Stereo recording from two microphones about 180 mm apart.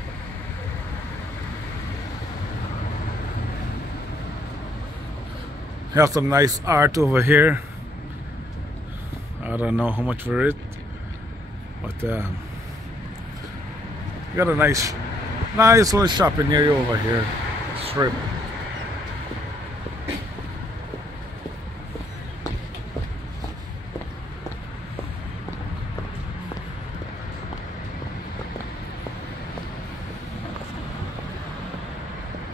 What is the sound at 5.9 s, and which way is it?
Speech, 15° right (ahead or behind).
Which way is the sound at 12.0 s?
15° right (ahead or behind).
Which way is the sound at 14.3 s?
15° right (ahead or behind).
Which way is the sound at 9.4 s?
10° right (ahead or behind).